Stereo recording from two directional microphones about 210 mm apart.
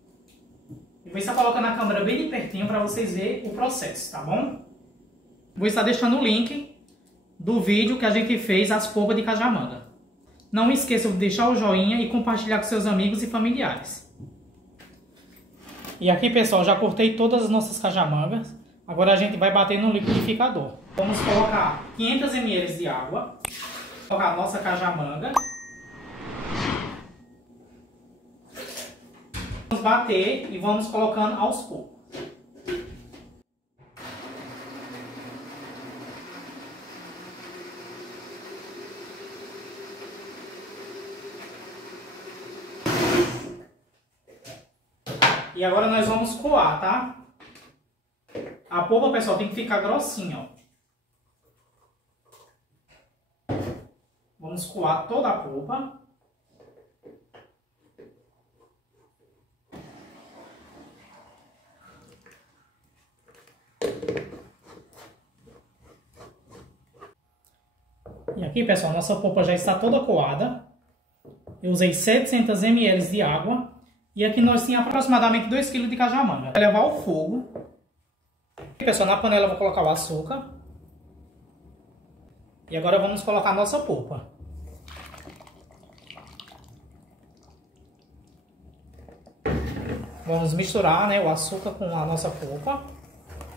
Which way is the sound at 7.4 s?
5° left (ahead or behind).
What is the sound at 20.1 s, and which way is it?
Speech, centre (ahead or behind).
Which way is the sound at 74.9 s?
Centre (ahead or behind).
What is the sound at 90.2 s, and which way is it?
Speech, 25° right (ahead or behind).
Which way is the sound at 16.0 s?
30° right (ahead or behind).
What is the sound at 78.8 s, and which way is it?
Speech, 30° right (ahead or behind).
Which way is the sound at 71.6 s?
40° right (ahead or behind).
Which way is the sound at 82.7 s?
30° right (ahead or behind).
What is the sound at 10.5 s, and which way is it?
Speech, 5° left (ahead or behind).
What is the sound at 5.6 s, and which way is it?
Speech, 5° left (ahead or behind).